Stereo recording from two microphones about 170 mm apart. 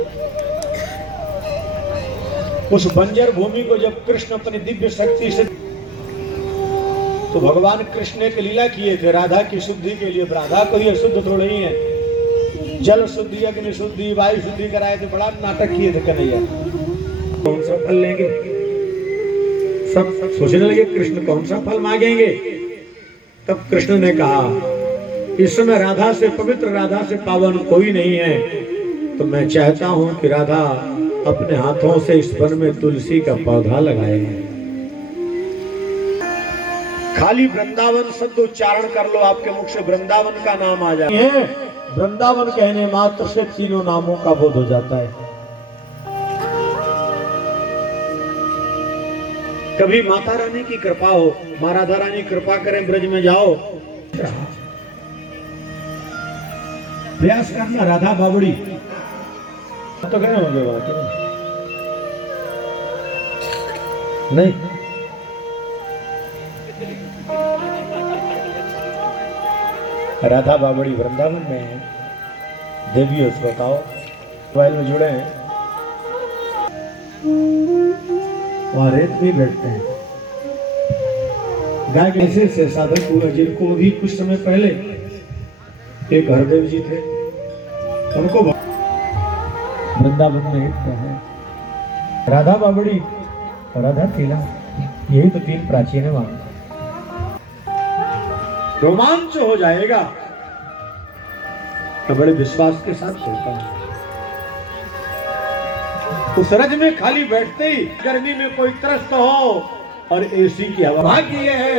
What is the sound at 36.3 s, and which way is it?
A man's voice, 50° left (ahead or behind).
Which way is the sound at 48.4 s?
40° left (ahead or behind).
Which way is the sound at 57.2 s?
50° left (ahead or behind).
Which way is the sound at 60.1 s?
40° left (ahead or behind).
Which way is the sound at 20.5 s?
Centre (ahead or behind).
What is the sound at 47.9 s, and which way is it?
Music, 60° left (ahead or behind).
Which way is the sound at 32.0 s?
Centre (ahead or behind).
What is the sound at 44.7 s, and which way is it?
Speech, 30° left (ahead or behind).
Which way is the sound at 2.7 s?
30° left (ahead or behind).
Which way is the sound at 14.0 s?
35° left (ahead or behind).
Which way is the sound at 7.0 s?
35° left (ahead or behind).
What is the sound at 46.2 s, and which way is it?
Music, 30° left (ahead or behind).